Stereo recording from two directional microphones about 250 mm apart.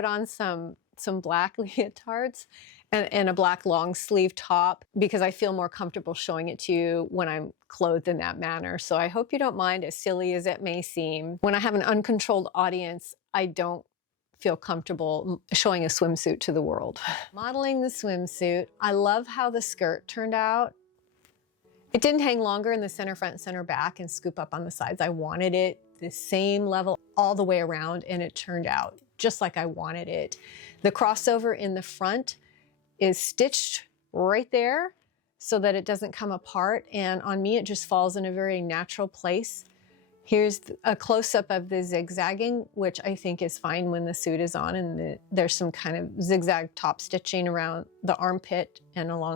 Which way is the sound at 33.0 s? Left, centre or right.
Centre.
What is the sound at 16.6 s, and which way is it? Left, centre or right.
A woman's voice, centre.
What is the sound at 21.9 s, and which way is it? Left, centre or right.
A woman's voice, centre.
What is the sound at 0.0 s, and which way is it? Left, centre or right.
Speech, centre.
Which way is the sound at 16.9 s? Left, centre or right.
Centre.